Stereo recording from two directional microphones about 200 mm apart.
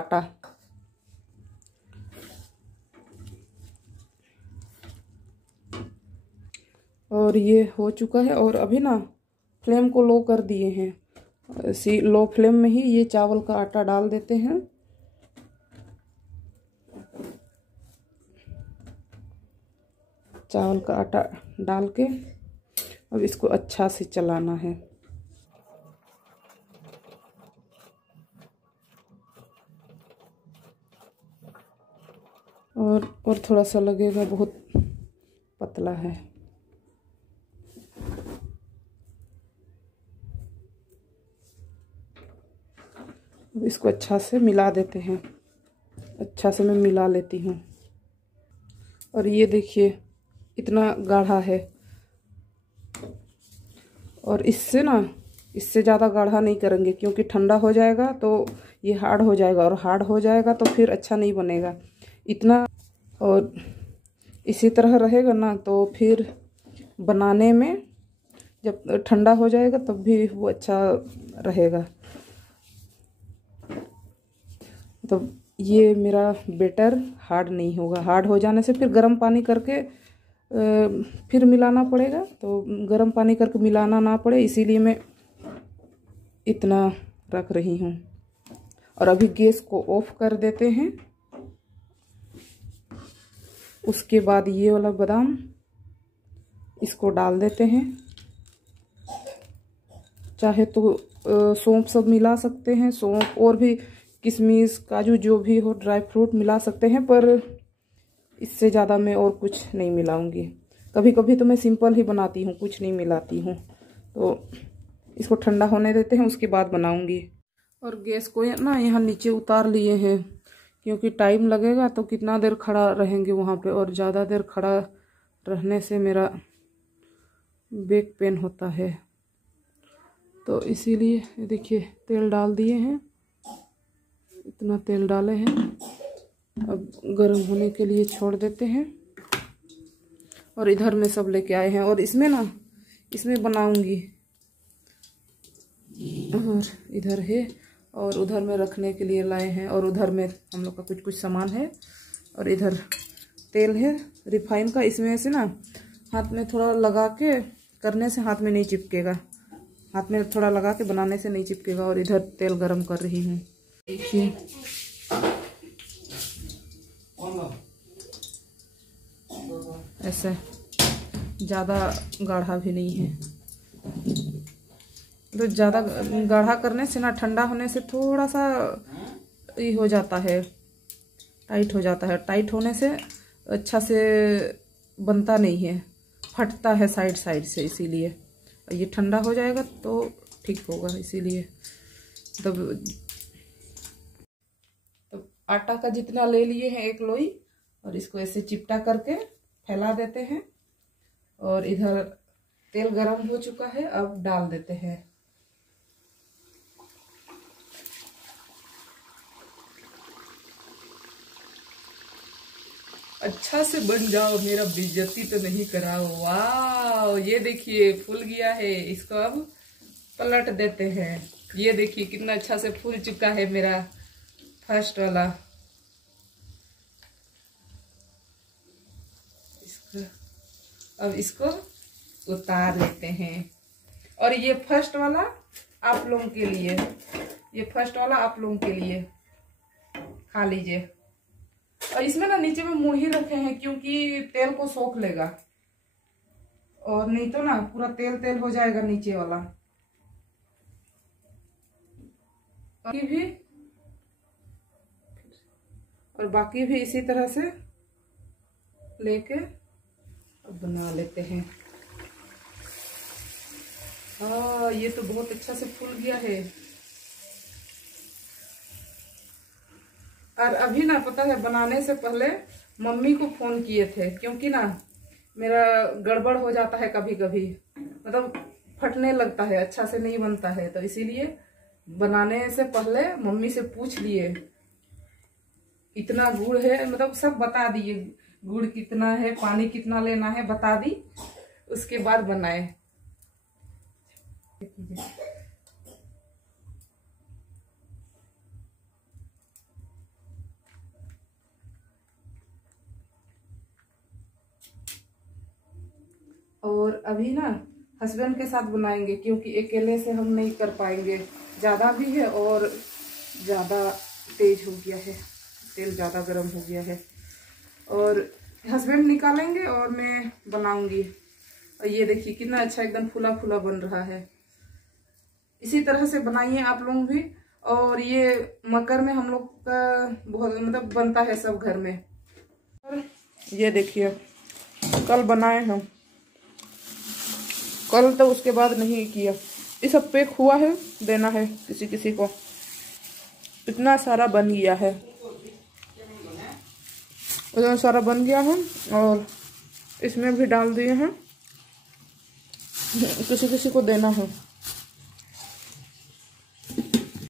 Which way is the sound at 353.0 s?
20° right (ahead or behind).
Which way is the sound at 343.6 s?
10° right (ahead or behind).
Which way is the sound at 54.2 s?
Centre (ahead or behind).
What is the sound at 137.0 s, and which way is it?
Speech, 30° right (ahead or behind).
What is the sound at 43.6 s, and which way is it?
Speech, 5° left (ahead or behind).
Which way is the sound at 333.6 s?
5° right (ahead or behind).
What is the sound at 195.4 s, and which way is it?
A woman's voice, 40° right (ahead or behind).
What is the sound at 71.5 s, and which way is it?
Speech, 5° left (ahead or behind).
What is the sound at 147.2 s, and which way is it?
A woman's voice, centre (ahead or behind).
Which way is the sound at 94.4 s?
10° right (ahead or behind).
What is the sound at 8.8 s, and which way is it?
Speech, 10° left (ahead or behind).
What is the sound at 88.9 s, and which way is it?
Speech, 10° left (ahead or behind).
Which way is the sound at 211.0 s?
10° right (ahead or behind).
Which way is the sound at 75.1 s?
5° left (ahead or behind).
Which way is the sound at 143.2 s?
10° right (ahead or behind).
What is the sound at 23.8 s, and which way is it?
Speech, 5° left (ahead or behind).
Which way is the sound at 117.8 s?
15° right (ahead or behind).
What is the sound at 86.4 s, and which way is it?
Speech, centre (ahead or behind).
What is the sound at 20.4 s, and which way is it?
Speech, 15° left (ahead or behind).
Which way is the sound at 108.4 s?
10° left (ahead or behind).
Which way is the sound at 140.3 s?
5° right (ahead or behind).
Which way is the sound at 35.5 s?
15° left (ahead or behind).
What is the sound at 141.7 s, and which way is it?
Speech, 15° right (ahead or behind).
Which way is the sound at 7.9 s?
25° left (ahead or behind).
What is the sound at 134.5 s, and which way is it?
Speech, 10° right (ahead or behind).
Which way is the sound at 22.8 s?
5° left (ahead or behind).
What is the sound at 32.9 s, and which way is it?
Speech, 30° left (ahead or behind).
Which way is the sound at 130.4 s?
5° right (ahead or behind).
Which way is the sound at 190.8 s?
5° right (ahead or behind).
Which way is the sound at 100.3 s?
10° left (ahead or behind).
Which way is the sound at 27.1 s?
Centre (ahead or behind).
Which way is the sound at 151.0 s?
20° right (ahead or behind).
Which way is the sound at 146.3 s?
15° right (ahead or behind).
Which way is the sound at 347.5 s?
20° right (ahead or behind).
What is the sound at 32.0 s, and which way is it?
Printer, centre (ahead or behind).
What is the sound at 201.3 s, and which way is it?
A woman's voice, 35° right (ahead or behind).